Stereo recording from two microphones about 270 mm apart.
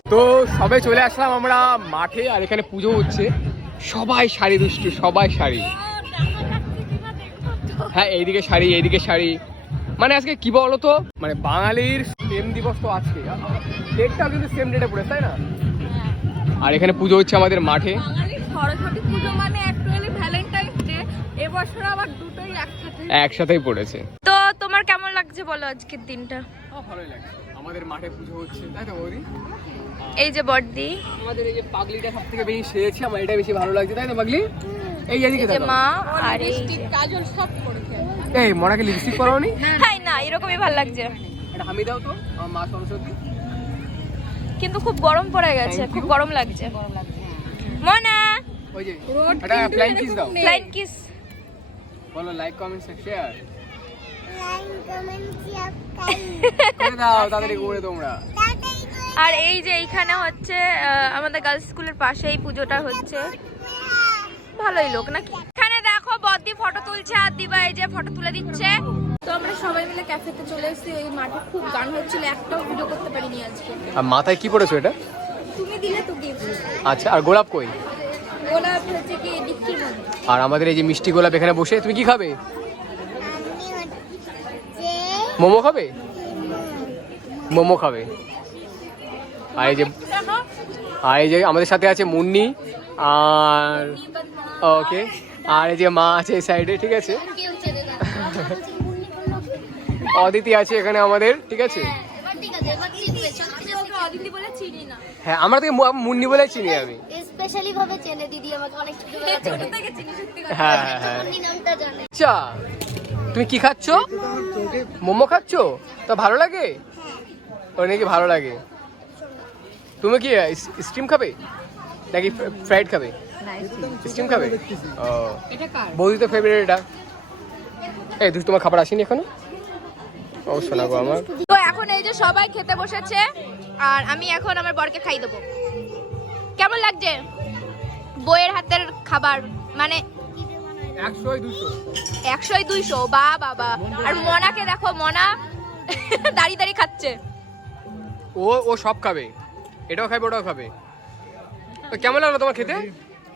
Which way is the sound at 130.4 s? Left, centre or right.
Centre.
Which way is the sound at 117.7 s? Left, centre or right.
Centre.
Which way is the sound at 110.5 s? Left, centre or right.
Centre.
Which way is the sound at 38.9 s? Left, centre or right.
Centre.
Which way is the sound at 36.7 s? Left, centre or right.
Centre.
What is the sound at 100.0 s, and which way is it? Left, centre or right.
Speech, centre.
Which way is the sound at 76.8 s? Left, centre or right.
Centre.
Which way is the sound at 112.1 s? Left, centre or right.
Centre.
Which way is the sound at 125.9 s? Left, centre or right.
Centre.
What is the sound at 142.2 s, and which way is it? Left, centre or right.
A woman's voice, centre.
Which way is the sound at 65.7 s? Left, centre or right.
Centre.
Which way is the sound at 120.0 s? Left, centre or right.
Centre.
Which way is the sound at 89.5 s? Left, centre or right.
Centre.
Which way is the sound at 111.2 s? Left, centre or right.
Left.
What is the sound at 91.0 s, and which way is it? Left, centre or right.
Speech, centre.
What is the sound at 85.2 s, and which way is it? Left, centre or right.
Speech, centre.